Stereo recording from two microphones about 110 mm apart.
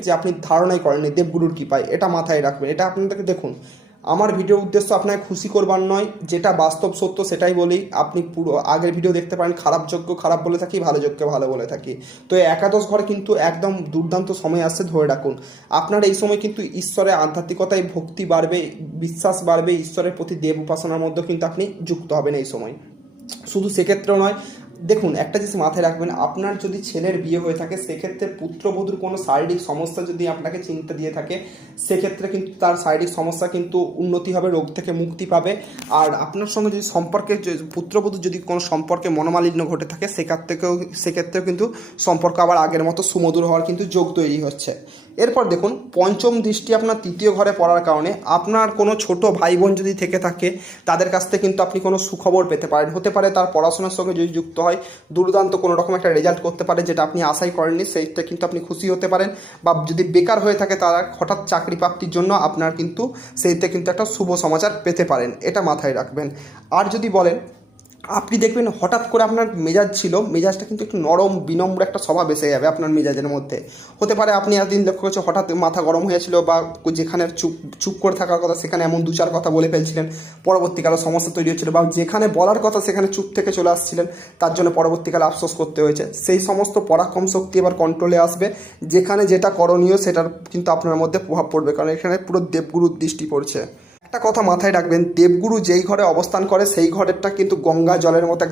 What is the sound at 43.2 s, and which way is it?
Speech, 65° right (ahead or behind).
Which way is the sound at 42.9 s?
40° right (ahead or behind).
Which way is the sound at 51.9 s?
20° left (ahead or behind).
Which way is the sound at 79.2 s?
15° left (ahead or behind).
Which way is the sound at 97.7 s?
15° left (ahead or behind).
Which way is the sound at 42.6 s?
25° right (ahead or behind).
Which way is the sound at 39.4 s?
10° right (ahead or behind).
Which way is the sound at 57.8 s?
50° left (ahead or behind).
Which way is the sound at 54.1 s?
10° left (ahead or behind).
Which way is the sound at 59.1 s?
10° left (ahead or behind).